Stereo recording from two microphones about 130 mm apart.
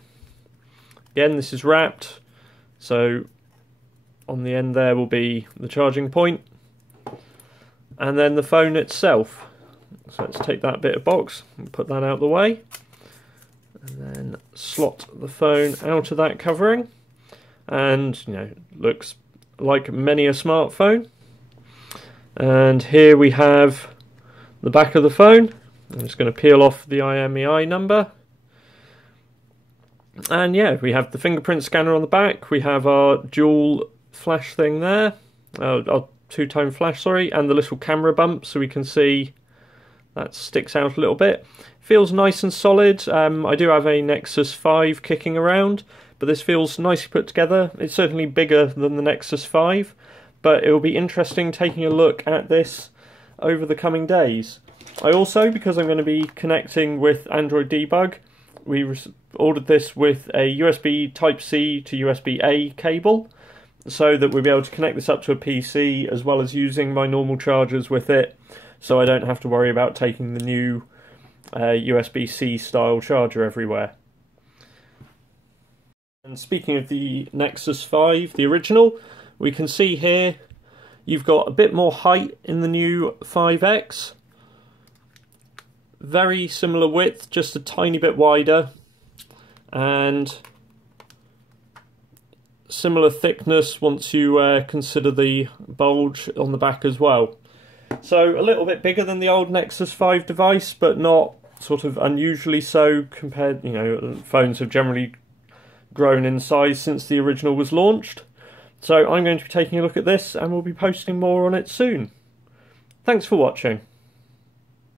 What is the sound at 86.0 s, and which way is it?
Speech, 35° right (ahead or behind).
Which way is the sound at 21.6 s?
Centre (ahead or behind).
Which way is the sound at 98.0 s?
90° right.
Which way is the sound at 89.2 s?
40° right (ahead or behind).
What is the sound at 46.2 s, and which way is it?
Speech, centre (ahead or behind).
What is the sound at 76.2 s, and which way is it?
Speech, 25° right (ahead or behind).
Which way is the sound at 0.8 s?
Centre (ahead or behind).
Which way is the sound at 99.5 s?
25° right (ahead or behind).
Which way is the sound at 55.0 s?
20° right (ahead or behind).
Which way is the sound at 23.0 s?
5° right (ahead or behind).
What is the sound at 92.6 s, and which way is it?
Speech, 40° right (ahead or behind).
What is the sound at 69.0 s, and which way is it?
Speech, 15° right (ahead or behind).